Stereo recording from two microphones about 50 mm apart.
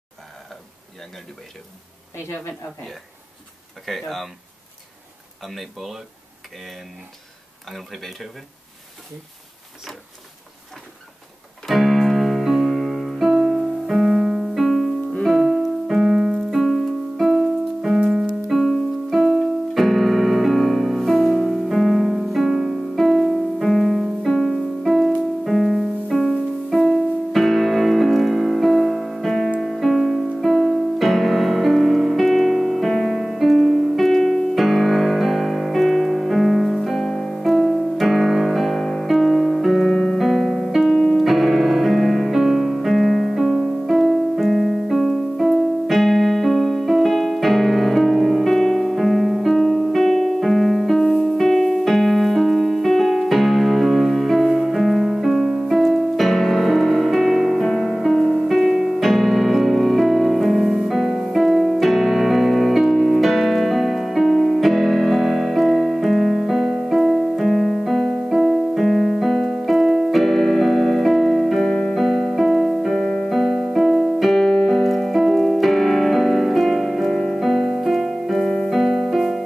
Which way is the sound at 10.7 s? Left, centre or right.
Centre.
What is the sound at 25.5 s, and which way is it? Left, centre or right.
Music, centre.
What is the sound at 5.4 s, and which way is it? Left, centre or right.
Speech, centre.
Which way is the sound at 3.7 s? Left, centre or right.
Centre.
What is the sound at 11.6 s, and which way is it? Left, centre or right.
Music, centre.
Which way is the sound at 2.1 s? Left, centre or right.
Left.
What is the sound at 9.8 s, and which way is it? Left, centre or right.
Speech, centre.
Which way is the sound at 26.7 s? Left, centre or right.
Centre.